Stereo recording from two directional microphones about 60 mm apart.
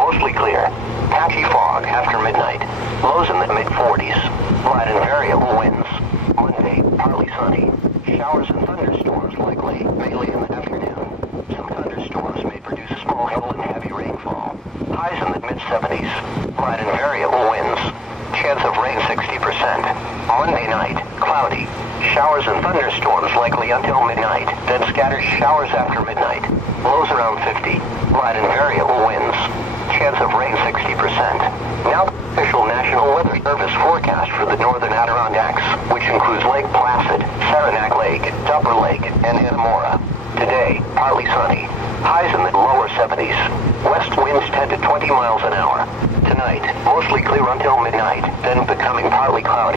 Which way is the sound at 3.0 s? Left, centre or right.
Right.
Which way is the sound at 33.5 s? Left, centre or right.
Right.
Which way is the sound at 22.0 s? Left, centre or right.
Right.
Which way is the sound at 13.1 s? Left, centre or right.
Centre.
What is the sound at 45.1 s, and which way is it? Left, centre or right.
Speech, right.